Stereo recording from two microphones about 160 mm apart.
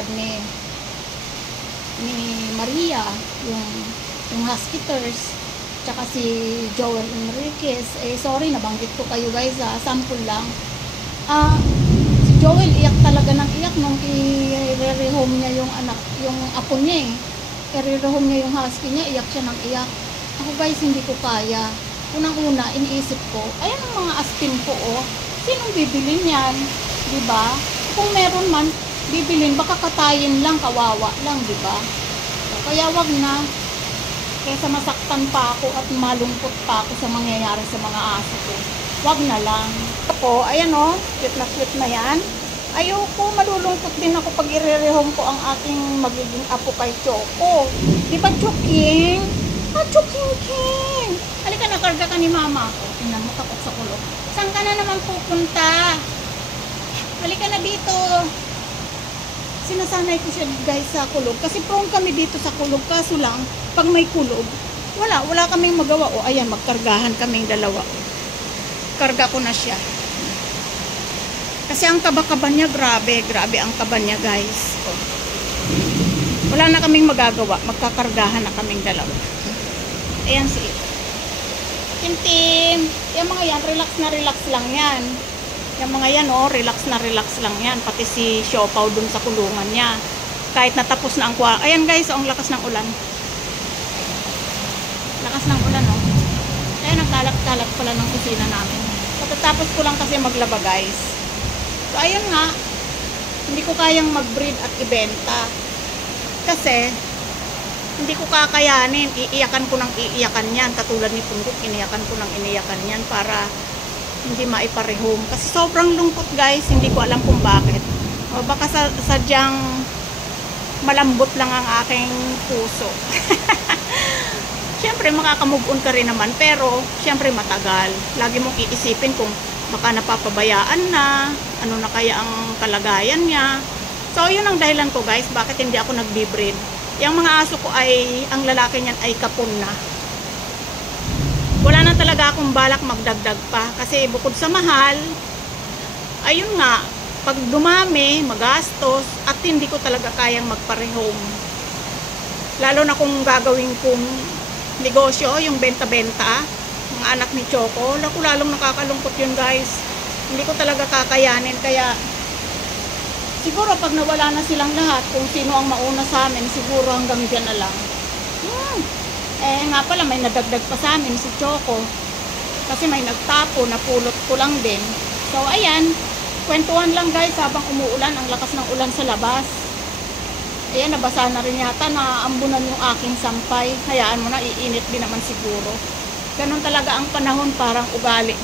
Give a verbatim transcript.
ni ni Maria, yung yung Huskiters, tsaka si Joel Enriquez. Eh sorry, nabanggit ko kayo guys, ha, sample lang. Ah, uh, si Joel iyak talaga ng iyak nung i-rehome niya yung anak, yung apo niya eh. I-rehome niya yung husky niya, iyak siya ng iyak. Ako guys, hindi ko kaya. Unang-una, iniisip ko, ayan ang mga aspin ko, oh. Sinong bibilin yan? Diba? Kung meron man, bibilin, baka katayin lang, kawawa lang, diba? Kaya wag na. Kaysa masaktan pa ako at malungkot pa ako sa mangyayari sa mga aso ko. Wag na lang. Ako, ayan o, cute na cute na yan. Ayoko, malulungkot din ako pag i-rehome ko ang aking magiging apo kay Choco. Diba, Choking? Ah, Choking King. Halika, nakarga ka ni mama ko. Tingnan mo, takot sa kulong. Saan ka na naman pupunta? Halika na dito. Sinasanay ko siya guys sa kulog. Kasi prone kami dito sa kulog. Kaso lang, pag may kulog, wala, wala kaming magawa. O, ayan, magkargahan kaming dalawa. Karga ko na siya. Kasi ang kaba-kaba niya, grabe, grabe ang kaba niya guys. O. Wala na kaming magagawa. Magkakargahan na kaming dalawa. Ayan si Tim-Tim. Yung mga yan, relax na relax lang yan. Yung mga yan, oh, relax na relax lang yan. Pati si Siopaw dun sa kulungan niya. Kahit natapos na ang kwa. Ayan guys, oh, ang lakas ng ulan. Lakas ng ulan, oh. Ayan, nagkalat-kalat pala ng kusina namin. Patatapos ko lang kasi maglaba guys. So, ayan nga. Hindi ko kayang mag-breed at ibenta. Kasi, hindi ko kakayanin. Iiyakan ko ng iiyakan yan. Katulad ni Pundok, iniyakan ko ng iniyakan yan para hindi maiparehome. Kasi sobrang lungkot guys. Hindi ko alam kung bakit. O baka sa, sadyang malambot lang ang aking puso. Siyempre makaka-move on ka rin naman. Pero siyempre matagal. Lagi mong iisipin kung baka napapabayaan na. Ano na kaya ang kalagayan niya. So yun ang dahilan ko guys. Bakit hindi ako nagbe-breed. Yung mga aso ko ay, ang lalaki niyan ay kapon na. Wala na talaga akong balak magdagdag pa. Kasi bukod sa mahal, ayun nga, pag dumami, magastos, at hindi ko talaga kayang magparehome. Lalo na kung gagawin kong negosyo, yung benta-benta, mga anak ni Choco, lalo lalong nakakalungkot yun guys. Hindi ko talaga kakayanin, kaya siguro pag nawala na silang lahat, kung sino ang mauna sa amin, siguro hanggang dyan na lang. Hmm. Eh nga pala, may nadagdag pa sa amin si Choco. Kasi may nagtapo, napulot ko lang din. So ayan, kwentuhan lang guys habang umuulan, ang lakas ng ulan sa labas. Ayan, nabasa na rin yata, naambunan yung aking sampay. Hayaan mo na, iinit din naman siguro. Ganun talaga ang panahon, parang ugali.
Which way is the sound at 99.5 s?
15° left (ahead or behind).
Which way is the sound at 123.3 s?
10° left (ahead or behind).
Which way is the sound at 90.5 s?
10° left (ahead or behind).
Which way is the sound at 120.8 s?
5° left (ahead or behind).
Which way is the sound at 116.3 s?
5° left (ahead or behind).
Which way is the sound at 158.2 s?
10° left (ahead or behind).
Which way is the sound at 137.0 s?
10° left (ahead or behind).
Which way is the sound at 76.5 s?
15° left (ahead or behind).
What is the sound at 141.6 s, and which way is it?
Speech, 10° left (ahead or behind).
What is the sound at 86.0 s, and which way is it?
Speech, 30° left (ahead or behind).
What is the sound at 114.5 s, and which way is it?
Speech, 15° left (ahead or behind).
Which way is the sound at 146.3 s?
10° left (ahead or behind).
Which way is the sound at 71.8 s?
20° left (ahead or behind).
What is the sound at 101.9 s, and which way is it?
Speech, 10° left (ahead or behind).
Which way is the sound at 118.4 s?
15° left (ahead or behind).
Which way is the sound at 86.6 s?
5° left (ahead or behind).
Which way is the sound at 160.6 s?
10° left (ahead or behind).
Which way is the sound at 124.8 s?
5° left (ahead or behind).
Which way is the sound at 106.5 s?
15° left (ahead or behind).